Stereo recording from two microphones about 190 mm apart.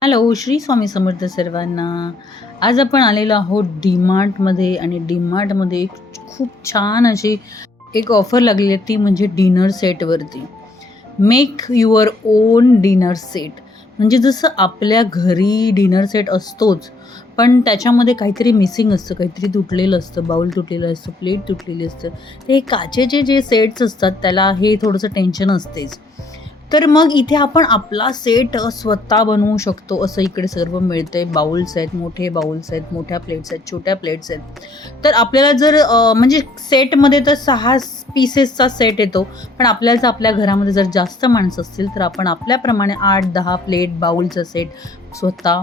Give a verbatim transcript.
Hello, Shri Swami Samarth सर्वांना. आज आपण आलेलो आहोत डी-मार्टमध्ये आणि डी-मार्टमध्ये एक खूप छान अशी एक ऑफर लागलेली आहे, ती म्हणजे dinner सेटवरती. Make your on dinner set. म्हणजे जसं आपल्या घरी डिनर सेट असतोच, पण त्याच्यामध्ये काहीतरी मिसिंग असतं, काहीतरी तुटलेलं असतं, बाउल तुटलेलं असतं, प्लेट तुटलेली असतं. ते काचेचे जे सेट्स असतात त्याला हे थोडंसं टेन्शन असतेच. तर मग इथे आपण आपला सेट स्वतः बनवू शकतो असं इकडे सर्व मिळतं आहे. बाउल्स आहेत, मोठे बाउल्स आहेत, मोठ्या प्लेट्स आहेत, छोट्या प्लेट्स आहेत. तर आपल्याला जर म्हणजे सेटमध्ये तर सहा पीसेसचा सेट येतो, पण आपल्याला जर आपल्या घरामध्ये जर जास्त माणसं असतील तर आपण आपल्याप्रमाणे आठ दहा प्लेट बाउलचा सेट स्वतः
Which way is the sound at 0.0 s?
20° left (ahead or behind).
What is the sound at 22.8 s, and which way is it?
A woman's voice, 25° left (ahead or behind).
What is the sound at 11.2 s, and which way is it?
Speech, 20° left (ahead or behind).